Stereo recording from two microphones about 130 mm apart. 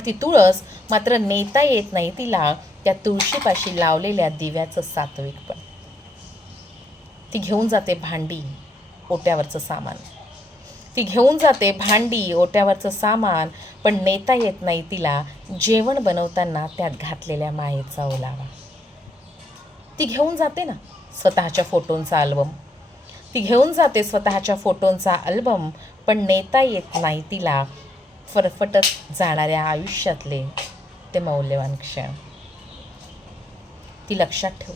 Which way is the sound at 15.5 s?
5° right (ahead or behind).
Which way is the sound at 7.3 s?
25° right (ahead or behind).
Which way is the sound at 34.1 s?
25° right (ahead or behind).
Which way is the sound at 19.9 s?
25° right (ahead or behind).